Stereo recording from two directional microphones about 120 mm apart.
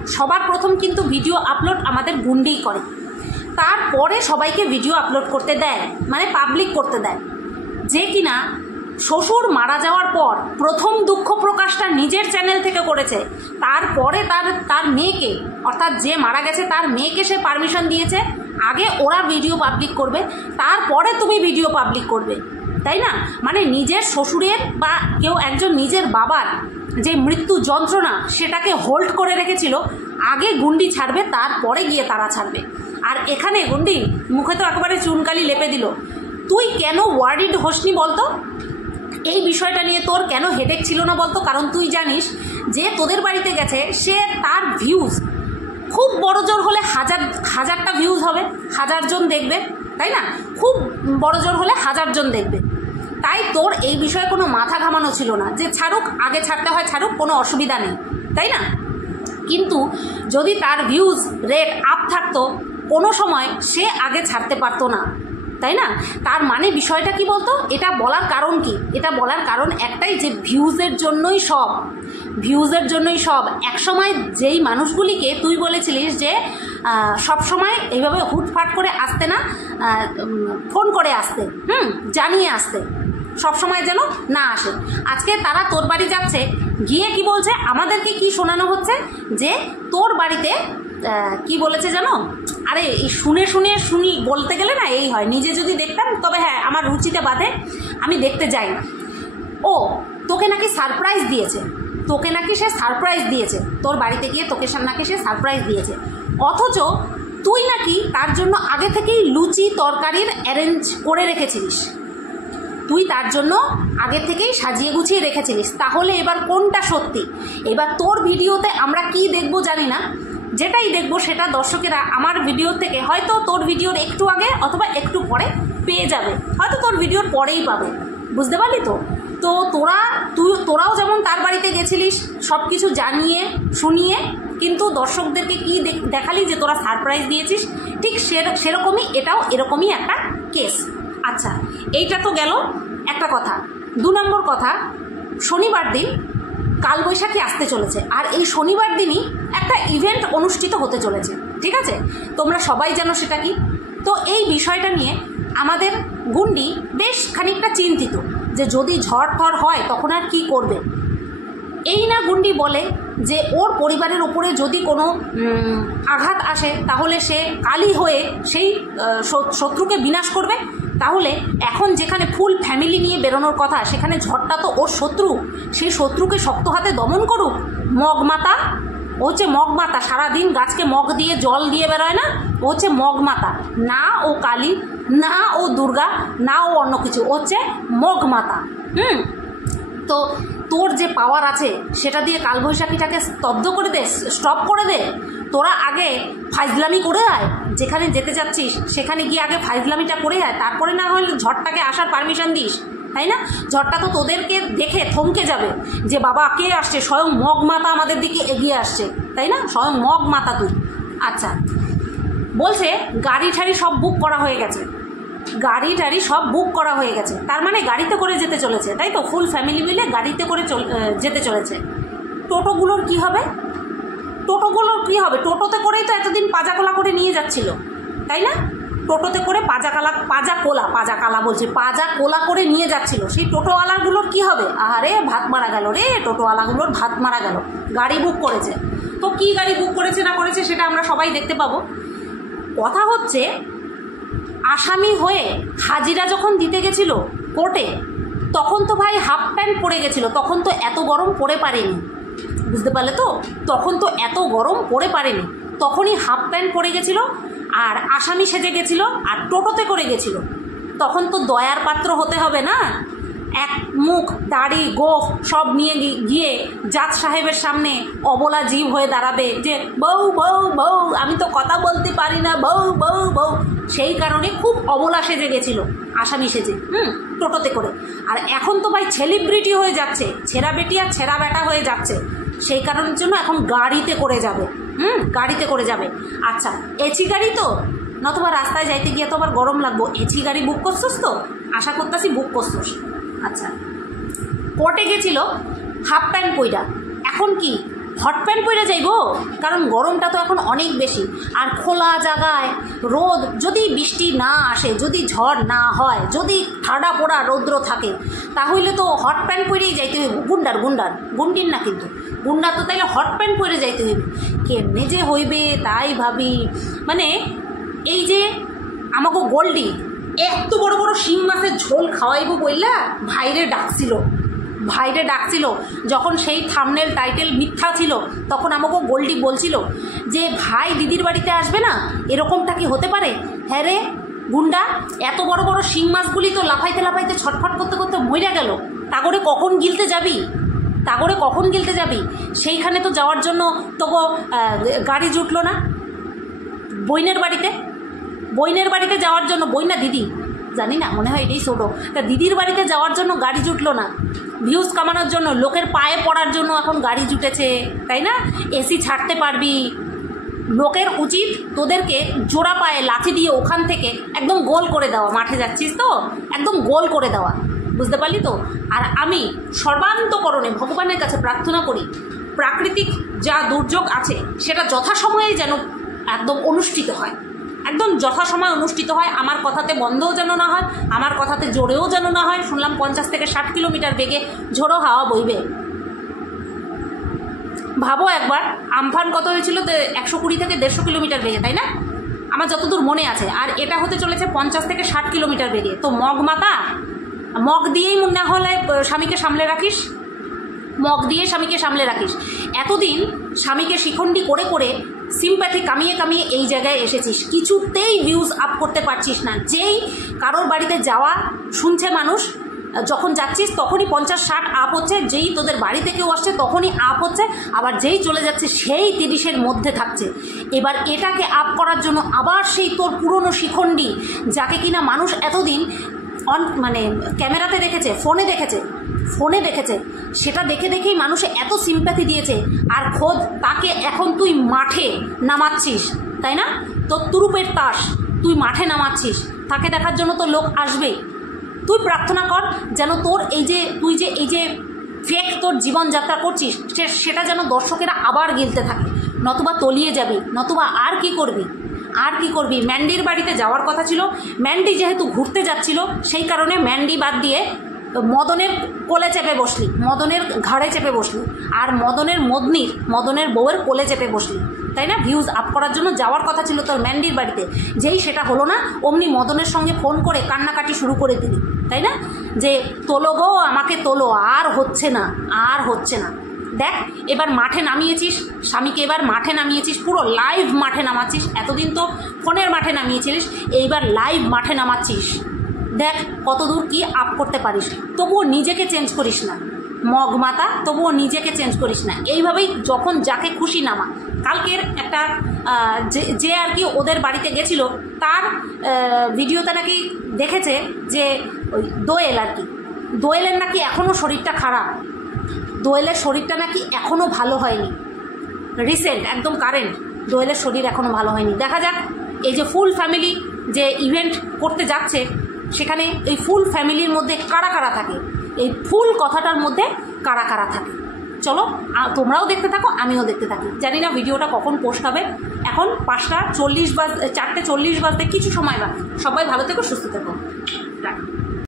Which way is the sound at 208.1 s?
25° right (ahead or behind).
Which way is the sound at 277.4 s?
15° right (ahead or behind).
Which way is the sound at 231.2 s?
20° right (ahead or behind).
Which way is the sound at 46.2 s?
5° right (ahead or behind).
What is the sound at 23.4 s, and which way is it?
A woman's voice, 20° right (ahead or behind).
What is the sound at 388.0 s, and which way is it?
A woman's voice, 10° right (ahead or behind).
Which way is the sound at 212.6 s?
10° right (ahead or behind).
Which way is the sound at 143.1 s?
20° right (ahead or behind).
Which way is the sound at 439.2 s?
10° right (ahead or behind).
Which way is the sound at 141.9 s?
5° right (ahead or behind).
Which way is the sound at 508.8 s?
15° right (ahead or behind).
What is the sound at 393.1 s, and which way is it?
A woman's voice, 15° right (ahead or behind).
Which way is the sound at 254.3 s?
15° right (ahead or behind).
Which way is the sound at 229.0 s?
20° right (ahead or behind).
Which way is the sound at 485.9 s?
15° right (ahead or behind).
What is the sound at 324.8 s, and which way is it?
A woman's voice, 15° right (ahead or behind).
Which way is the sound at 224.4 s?
25° right (ahead or behind).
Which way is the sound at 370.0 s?
5° right (ahead or behind).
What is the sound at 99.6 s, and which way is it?
A woman's voice, 15° right (ahead or behind).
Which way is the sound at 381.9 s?
Centre (ahead or behind).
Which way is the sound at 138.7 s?
15° right (ahead or behind).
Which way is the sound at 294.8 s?
15° right (ahead or behind).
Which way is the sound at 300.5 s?
15° right (ahead or behind).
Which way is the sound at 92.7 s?
15° right (ahead or behind).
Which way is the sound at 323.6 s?
10° right (ahead or behind).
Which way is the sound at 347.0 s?
15° right (ahead or behind).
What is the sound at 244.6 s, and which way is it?
A woman's voice, 15° right (ahead or behind).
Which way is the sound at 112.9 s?
20° right (ahead or behind).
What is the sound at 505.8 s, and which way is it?
A woman's voice, 20° right (ahead or behind).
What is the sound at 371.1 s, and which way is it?
A woman's voice, 10° right (ahead or behind).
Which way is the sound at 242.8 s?
15° right (ahead or behind).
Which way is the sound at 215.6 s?
20° right (ahead or behind).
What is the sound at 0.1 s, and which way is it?
A man's voice, 20° right (ahead or behind).